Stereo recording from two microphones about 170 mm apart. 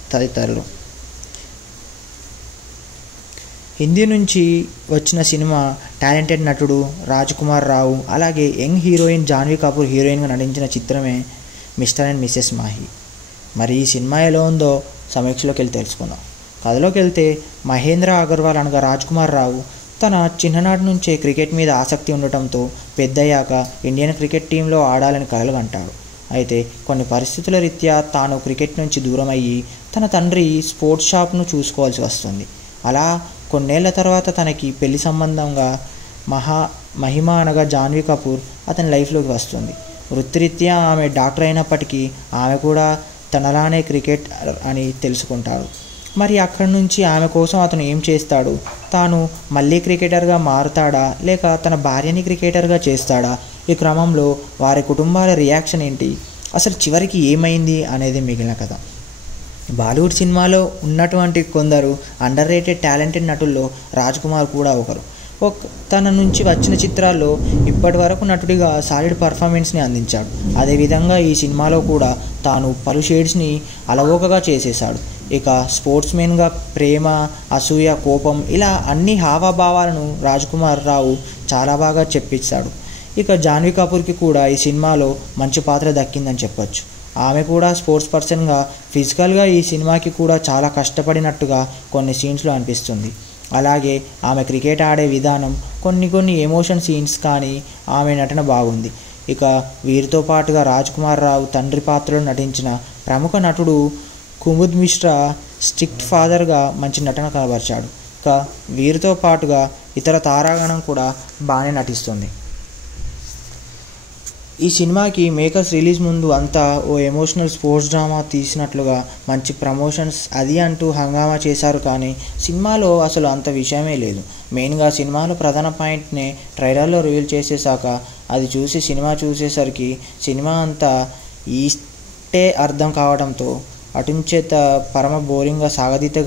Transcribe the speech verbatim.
తదితరులు. హిందీ నుంచి వచ్చిన సినిమా టాలెంటెడ్ నటుడు రాజ్ కుమార్ రావు అలాగే యంగ్ హీరోయిన్ జాన్వీ కపూర్ హీరోయిన్గా నటించిన చిత్రమే మిస్టర్ అండ్ మిసెస్ మాహి. మరి ఈ సినిమా ఎలా ఉందో సమీక్షలోకి వెళ్ళి తెలుసుకుందాం. కథలోకి వెళ్తే మహేంద్ర అగర్వాల్ అనగా రాజ్ కుమార్ రావు తన చిన్ననాటి నుంచే క్రికెట్ మీద ఆసక్తి ఉండటంతో పెద్దయ్యాక ఇండియన్ క్రికెట్ టీంలో ఆడాలని కలలు కంటాడు. అయితే కొన్ని పరిస్థితుల రీత్యా తాను క్రికెట్ నుంచి దూరం అయ్యి తన తండ్రి స్పోర్ట్స్ షాప్ను చూసుకోవాల్సి వస్తుంది. అలా కొన్నేళ్ల తర్వాత తనకి పెళ్లి సంబంధంగా మహా మహిమ అనగా జాన్వీ కపూర్ అతని లైఫ్లోకి వస్తుంది. వృత్తిరీత్యా ఆమె డాక్టర్ అయినప్పటికీ ఆమె కూడా తనలానే క్రికెట్ అని తెలుసుకుంటాడు. మరి అక్కడి నుంచి ఆమె కోసం అతను ఏం చేస్తాడు, తాను మళ్ళీ క్రికెటర్గా మారుతాడా లేక తన భార్యని క్రికెటర్గా చేస్తాడా, ఈ క్రమంలో వారి కుటుంబాల రియాక్షన్ ఏంటి, అసలు చివరికి ఏమైంది అనేది మిగిలిన కథ. బాలీవుడ్ సినిమాలో ఉన్నటువంటి కొందరు under rated talented నటుల్లో Raj Kumar కూడా ఒకరు. ఒక తన నుంచి వచ్చిన చిత్రాల్లో ఇప్పటి వరకు నటుడిగా సాలిడ్ పర్ఫార్మెన్స్ని అందించాడు. అదేవిధంగా ఈ సినిమాలో కూడా తాను పలు షేడ్స్ని అలవోకగా చేసేశాడు. ఇక స్పోర్ట్స్మెన్గా ప్రేమ, అసూయ, కోపం ఇలా అన్ని హావభావాలను రాజ్ కుమార్ రావు చాలా బాగా చెప్పించాడు. ఇక జాన్వీ కపూర్కి కూడా ఈ సినిమాలో మంచి పాత్ర దక్కిందని చెప్పొచ్చు. ఆమె కూడా స్పోర్ట్స్ పర్సన్గా ఫిజికల్గా ఈ సినిమాకి కూడా చాలా కష్టపడినట్టుగా కొన్ని సీన్స్లో అనిపిస్తుంది. అలాగే ఆమె క్రికెట్ ఆడే విధానం, కొన్ని కొన్ని ఎమోషన్ సీన్స్ కానీ ఆమె నటన బాగుంది. ఇక వీరితో పాటుగా రాజ్ కుమార్ రావు తండ్రి పాత్రలో నటించిన ప్రముఖ నటుడు కుముద్ మిశ్రా స్ట్రిక్ట్ ఫాదర్గా మంచి నటన కనబరిచాడు. ఇక వీరితో పాటుగా ఇతర తారాగణం కూడా బాగానే నటిస్తుంది. ఈ సినిమాకి మేకర్స్ రిలీజ్ ముందు అంతా ఓ ఎమోషనల్ స్పోర్ట్స్ డ్రామా తీసినట్లుగా మంచి ప్రమోషన్స్ అది అంటూ హంగామా చేశారు. కానీ సినిమాలో అసలు అంత విషయమే లేదు. మెయిన్గా సినిమాలో ప్రధాన పాయింట్నే ట్రైలర్లో రివీల్ చేసేసాక అది చూసి సినిమా చూసేసరికి సినిమా అంతా ఈస్టే అర్థం కావడంతో అటుంచేత పరమ బోరింగ్గా సాగదీత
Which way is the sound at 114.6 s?
25° left (ahead or behind).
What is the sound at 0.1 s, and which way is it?
Speech, 50° left (ahead or behind).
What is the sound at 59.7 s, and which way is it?
Speech, 50° left (ahead or behind).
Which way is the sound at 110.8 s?
35° left (ahead or behind).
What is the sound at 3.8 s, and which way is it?
Speech, 50° left (ahead or behind).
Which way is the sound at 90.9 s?
40° left (ahead or behind).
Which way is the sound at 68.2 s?
45° left (ahead or behind).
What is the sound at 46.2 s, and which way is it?
Speech, 45° left (ahead or behind).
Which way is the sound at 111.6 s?
25° left (ahead or behind).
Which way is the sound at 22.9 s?
45° left (ahead or behind).